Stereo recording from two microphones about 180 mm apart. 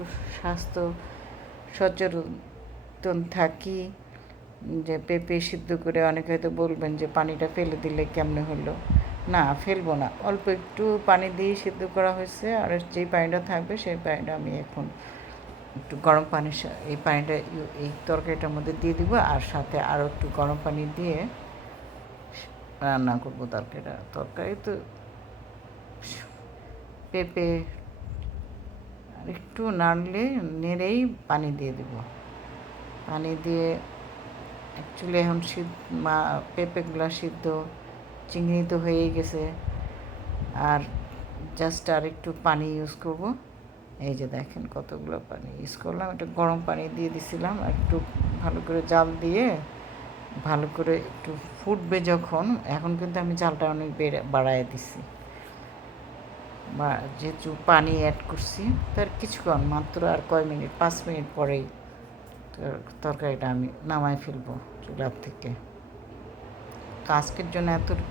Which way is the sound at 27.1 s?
10° right (ahead or behind).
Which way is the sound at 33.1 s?
10° right (ahead or behind).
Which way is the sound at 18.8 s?
10° right (ahead or behind).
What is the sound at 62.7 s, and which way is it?
Speech, 10° right (ahead or behind).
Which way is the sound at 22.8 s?
15° right (ahead or behind).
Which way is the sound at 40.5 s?
10° right (ahead or behind).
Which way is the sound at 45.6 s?
10° right (ahead or behind).